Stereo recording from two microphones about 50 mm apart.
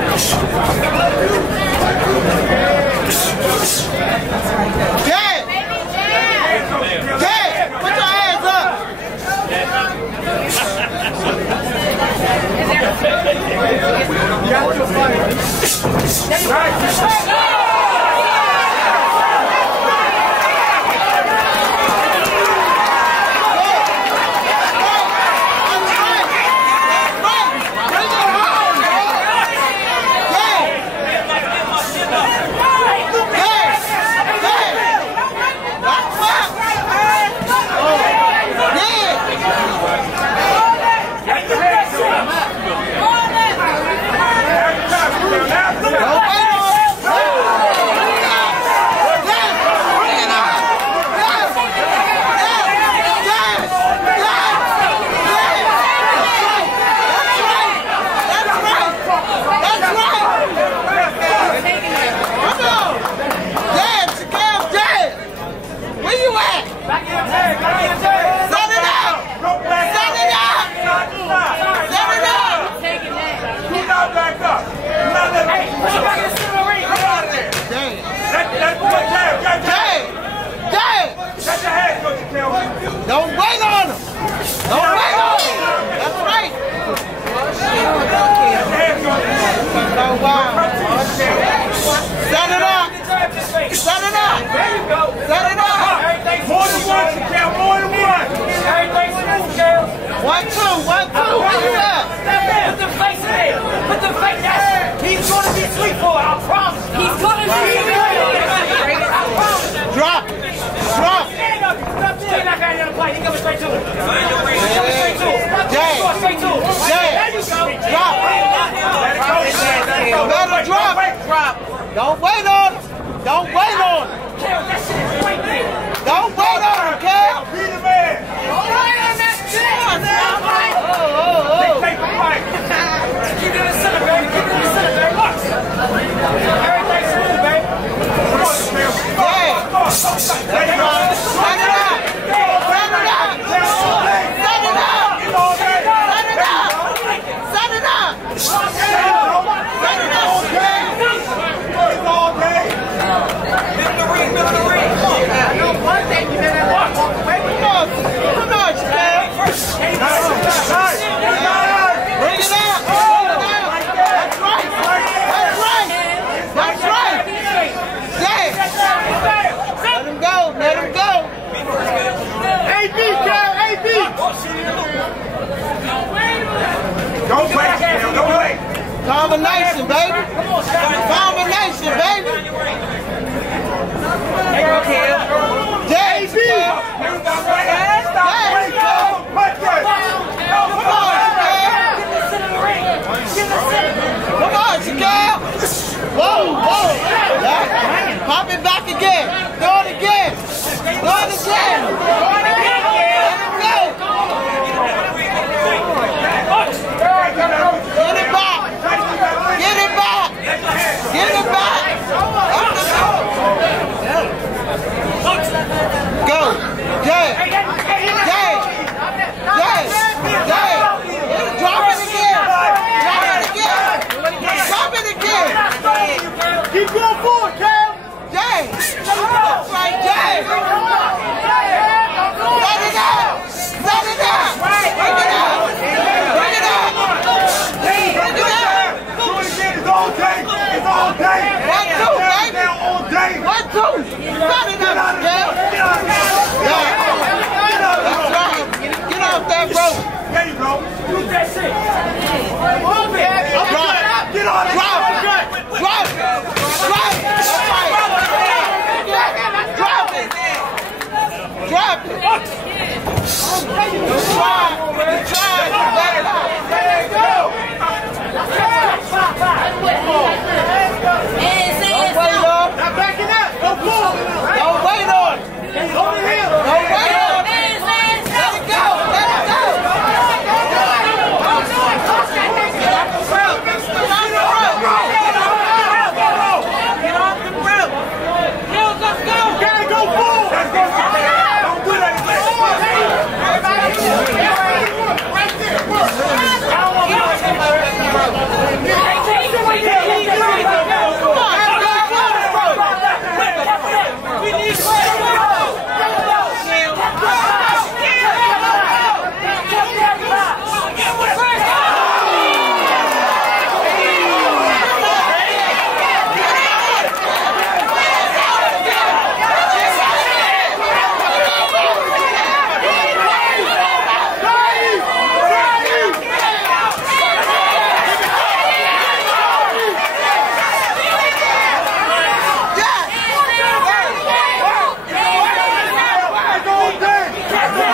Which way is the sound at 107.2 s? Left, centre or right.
Right.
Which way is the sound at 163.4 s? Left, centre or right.
Centre.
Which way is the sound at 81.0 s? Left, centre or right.
Centre.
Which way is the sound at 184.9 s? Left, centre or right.
Centre.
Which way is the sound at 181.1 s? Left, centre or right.
Centre.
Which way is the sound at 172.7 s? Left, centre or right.
Right.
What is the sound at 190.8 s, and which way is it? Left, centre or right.
Chatter, centre.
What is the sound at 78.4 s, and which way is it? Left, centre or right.
Chatter, centre.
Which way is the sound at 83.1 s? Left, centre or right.
Centre.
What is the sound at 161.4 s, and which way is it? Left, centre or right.
Chatter, centre.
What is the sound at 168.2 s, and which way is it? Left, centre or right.
Chatter, centre.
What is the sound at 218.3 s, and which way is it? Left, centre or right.
Chatter, centre.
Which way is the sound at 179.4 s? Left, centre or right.
Centre.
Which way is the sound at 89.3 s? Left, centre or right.
Centre.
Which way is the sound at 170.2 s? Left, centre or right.
Centre.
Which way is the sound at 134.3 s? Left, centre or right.
Right.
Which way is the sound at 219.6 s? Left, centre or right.
Centre.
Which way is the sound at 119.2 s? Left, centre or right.
Centre.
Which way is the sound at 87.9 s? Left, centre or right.
Centre.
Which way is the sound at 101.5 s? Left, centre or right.
Centre.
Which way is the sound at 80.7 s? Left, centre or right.
Right.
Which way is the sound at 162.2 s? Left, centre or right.
Centre.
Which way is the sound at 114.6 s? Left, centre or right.
Centre.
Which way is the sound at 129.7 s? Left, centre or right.
Centre.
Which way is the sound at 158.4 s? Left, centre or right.
Centre.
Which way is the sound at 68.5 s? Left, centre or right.
Centre.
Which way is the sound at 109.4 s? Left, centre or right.
Centre.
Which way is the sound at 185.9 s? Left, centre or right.
Centre.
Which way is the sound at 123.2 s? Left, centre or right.
Centre.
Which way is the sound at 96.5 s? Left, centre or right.
Centre.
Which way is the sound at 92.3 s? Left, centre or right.
Centre.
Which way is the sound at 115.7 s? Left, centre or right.
Centre.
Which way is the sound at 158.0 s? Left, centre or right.
Right.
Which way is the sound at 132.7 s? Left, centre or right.
Right.